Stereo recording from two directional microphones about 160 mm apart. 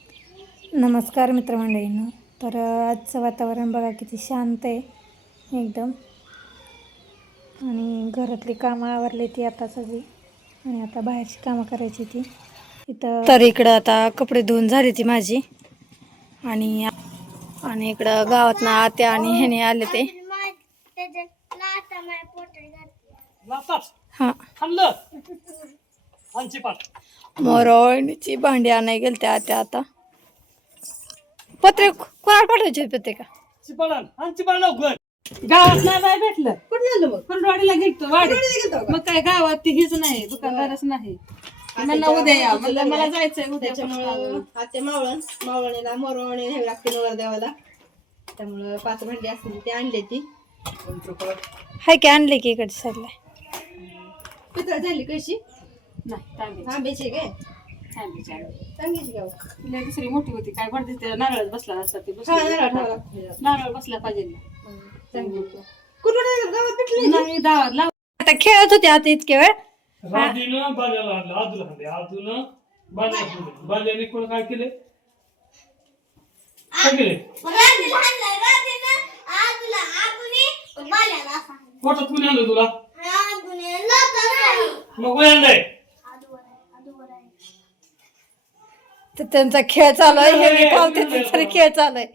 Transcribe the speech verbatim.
नमस्कार मित्रमंडळींनो. तर आजचं वातावरण बघा किती शांत आहे एकदम. आणि घरातली कामं आवरली ती आता सगळी, आणि आता बाहेरची कामं करायची ती इथं. तर इकडं आता कपडे धुवून झाली ती माझी, आणि आणि इकडं गावात ना आत्या आणि ह्याने आले ते. हा मोरवणीची भांडी आणाय गेल त्या आत्या. आता पत्रे कोणाला पाठवायचे पत्रिका गावात नाही बाय भेटलं. कुठं मग फुलवाडीला गेलतो. वाडीत मग काय गावात हेच नाही, दुकानदारच नाही. मला उद्या या म्हणलं, मला जायचंय उद्या. त्याच्यामुळं आत्या मावळण मावळणीला मोरवणी न्यावी लागते नवर देवाला. त्यामुळं पाच भांडी असतील ते आणले. ती हाय की आणले की इकडे सरलाय. पितळ झाली कशी नाही तांब्याची काय दुसरी मोठी होती काय म्हणते नारळ बसला असता. ते नारळ बसला पाहिजे नाही दावात लाव. आता खेळत होते आता इतके वेळ. काय केले पोटात कुणी आणलं तुला? मग कोणी आणलंय? तर त्यांचा खेळ चालू आहे, हे खेळ चालू आहे.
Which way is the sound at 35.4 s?
20° left (ahead or behind).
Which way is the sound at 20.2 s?
65° left (ahead or behind).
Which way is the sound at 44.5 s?
60° right (ahead or behind).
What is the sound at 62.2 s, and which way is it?
Speech, 55° right (ahead or behind).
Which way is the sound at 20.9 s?
65° left (ahead or behind).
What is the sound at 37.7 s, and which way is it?
Speech, 10° left (ahead or behind).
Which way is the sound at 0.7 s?
10° right (ahead or behind).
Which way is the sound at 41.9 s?
5° right (ahead or behind).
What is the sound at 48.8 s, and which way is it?
Speech, 65° right (ahead or behind).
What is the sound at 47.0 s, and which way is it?
Speech, 60° right (ahead or behind).